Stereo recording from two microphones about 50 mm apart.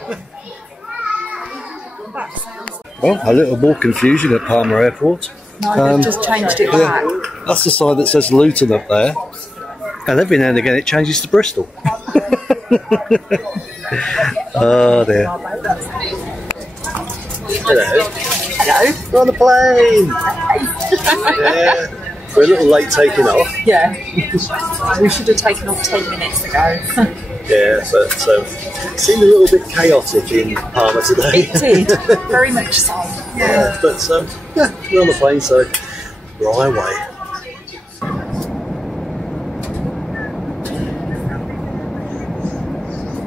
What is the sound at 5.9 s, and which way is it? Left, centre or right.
Speech, right.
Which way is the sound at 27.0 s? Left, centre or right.
Centre.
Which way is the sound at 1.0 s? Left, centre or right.
Centre.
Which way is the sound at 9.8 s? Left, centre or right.
Centre.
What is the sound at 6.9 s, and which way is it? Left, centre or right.
Speech, centre.